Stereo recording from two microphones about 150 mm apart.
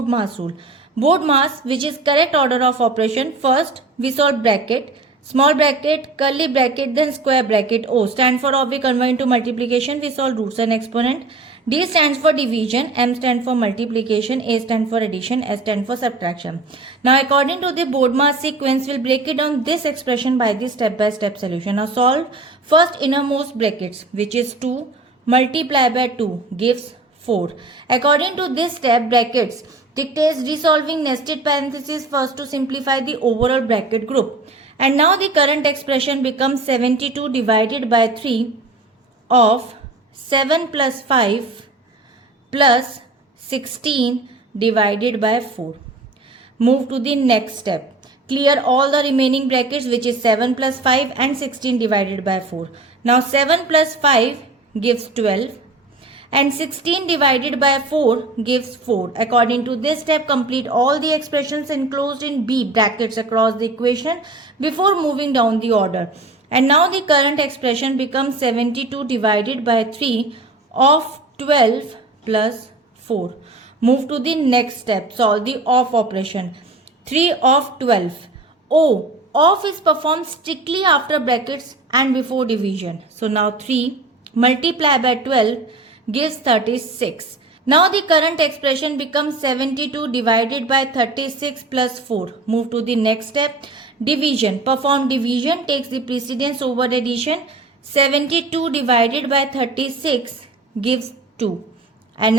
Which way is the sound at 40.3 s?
30° right (ahead or behind).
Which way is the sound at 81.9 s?
30° right (ahead or behind).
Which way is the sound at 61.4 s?
25° right (ahead or behind).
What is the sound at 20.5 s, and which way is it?
A woman's voice, 30° right (ahead or behind).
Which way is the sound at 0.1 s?
35° right (ahead or behind).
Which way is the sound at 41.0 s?
35° right (ahead or behind).